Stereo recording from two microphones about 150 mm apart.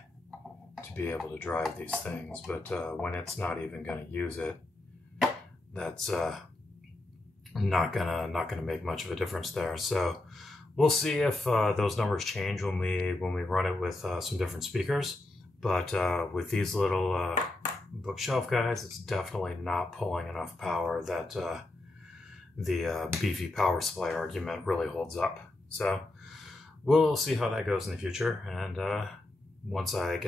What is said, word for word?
to be able to drive these things. But uh, when it's not even going to use it, that's uh, not gonna not gonna make much of a difference there. So we'll see if uh, those numbers change when we when we run it with uh, some different speakers. But uh, with these little uh, bookshelf guys, it's definitely not pulling enough power that uh, the uh, beefy power supply argument really holds up. So we'll see how that goes in the future, and uh, once I get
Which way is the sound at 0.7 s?
15° left (ahead or behind).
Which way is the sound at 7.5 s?
Centre (ahead or behind).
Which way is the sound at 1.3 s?
10° left (ahead or behind).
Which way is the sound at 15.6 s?
5° left (ahead or behind).